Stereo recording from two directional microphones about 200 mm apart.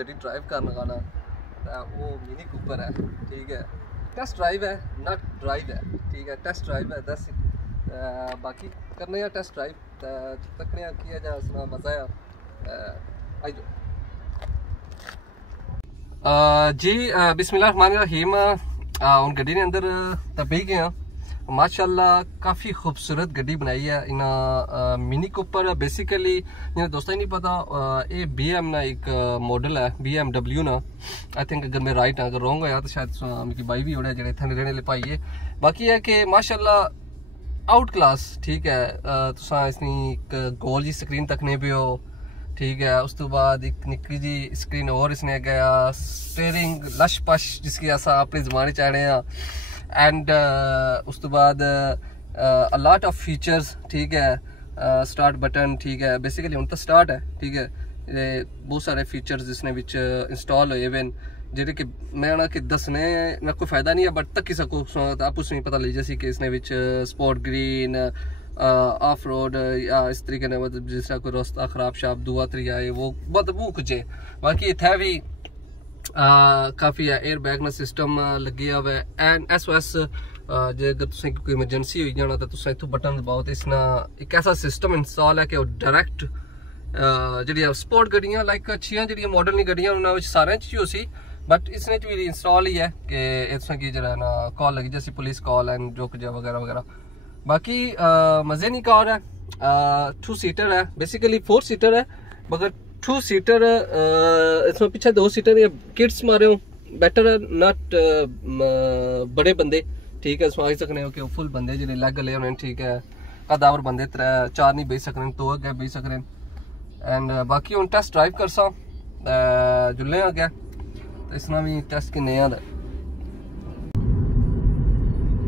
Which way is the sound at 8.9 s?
20° right (ahead or behind).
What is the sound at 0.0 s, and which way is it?
Speech, 15° right (ahead or behind).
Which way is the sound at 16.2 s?
20° left (ahead or behind).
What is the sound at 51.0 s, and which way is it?
Speech, 50° left (ahead or behind).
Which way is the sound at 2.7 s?
15° right (ahead or behind).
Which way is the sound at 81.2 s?
65° left (ahead or behind).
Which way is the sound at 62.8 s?
50° left (ahead or behind).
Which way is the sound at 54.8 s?
50° left (ahead or behind).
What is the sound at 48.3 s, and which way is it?
Speech, 50° left (ahead or behind).